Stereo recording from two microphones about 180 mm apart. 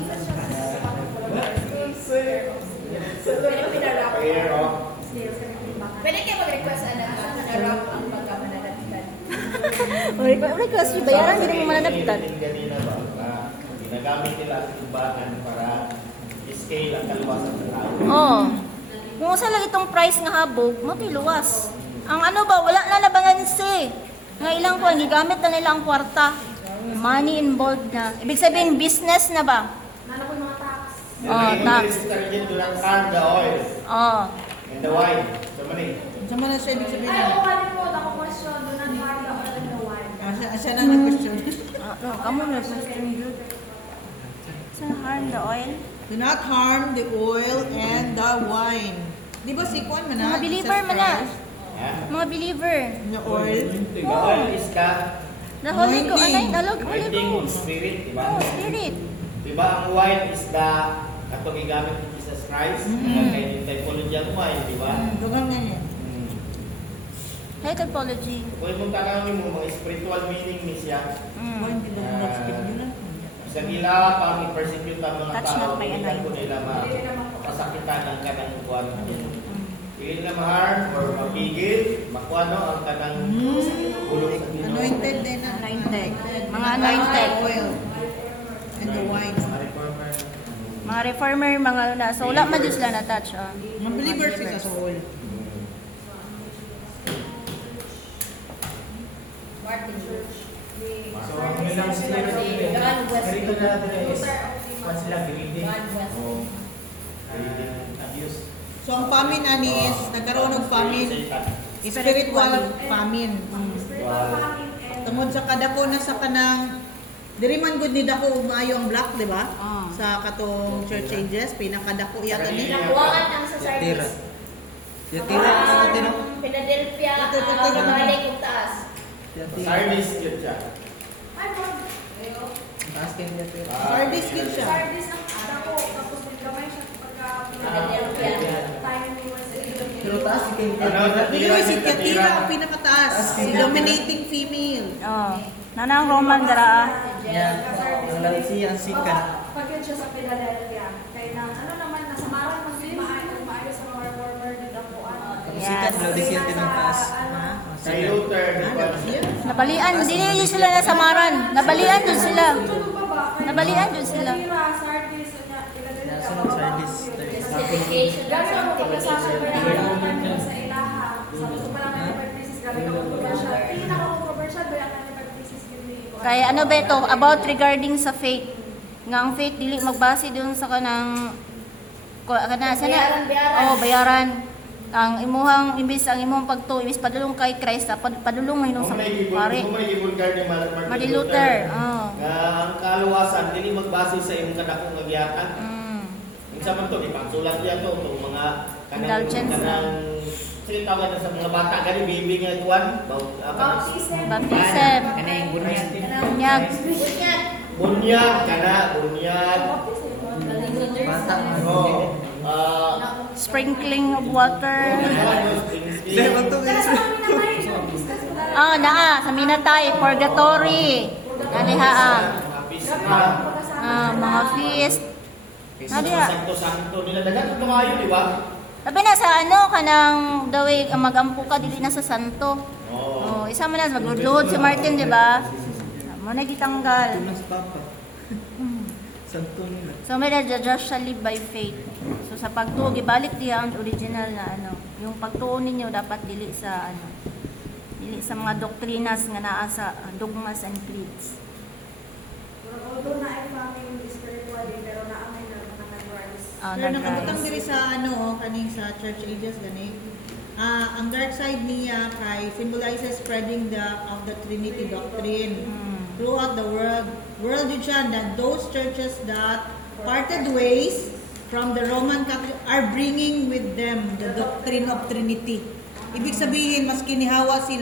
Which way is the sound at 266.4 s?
45° left (ahead or behind).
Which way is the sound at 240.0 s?
10° left (ahead or behind).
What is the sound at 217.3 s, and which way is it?
A woman's voice, 60° left (ahead or behind).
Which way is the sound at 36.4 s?
35° left (ahead or behind).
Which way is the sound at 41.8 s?
10° left (ahead or behind).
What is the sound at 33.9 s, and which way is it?
A woman's voice, centre (ahead or behind).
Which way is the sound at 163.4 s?
Centre (ahead or behind).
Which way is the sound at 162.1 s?
Centre (ahead or behind).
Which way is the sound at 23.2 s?
5° right (ahead or behind).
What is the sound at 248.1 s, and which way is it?
A woman's voice, 10° left (ahead or behind).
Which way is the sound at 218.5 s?
Centre (ahead or behind).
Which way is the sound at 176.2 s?
5° left (ahead or behind).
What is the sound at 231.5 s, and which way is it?
A woman's voice, centre (ahead or behind).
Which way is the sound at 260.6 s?
45° left (ahead or behind).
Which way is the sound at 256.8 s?
45° left (ahead or behind).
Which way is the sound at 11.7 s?
5° right (ahead or behind).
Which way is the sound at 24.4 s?
Centre (ahead or behind).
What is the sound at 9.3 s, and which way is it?
A woman's voice, centre (ahead or behind).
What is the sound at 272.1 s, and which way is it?
A woman's voice, 45° left (ahead or behind).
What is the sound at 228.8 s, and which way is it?
A woman's voice, centre (ahead or behind).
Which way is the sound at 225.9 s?
5° left (ahead or behind).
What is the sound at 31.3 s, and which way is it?
A woman's voice, centre (ahead or behind).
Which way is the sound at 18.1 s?
10° right (ahead or behind).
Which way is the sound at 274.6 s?
40° left (ahead or behind).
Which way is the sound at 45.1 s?
10° left (ahead or behind).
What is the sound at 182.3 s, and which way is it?
A woman's voice, centre (ahead or behind).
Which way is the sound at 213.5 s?
Centre (ahead or behind).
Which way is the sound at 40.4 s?
40° left (ahead or behind).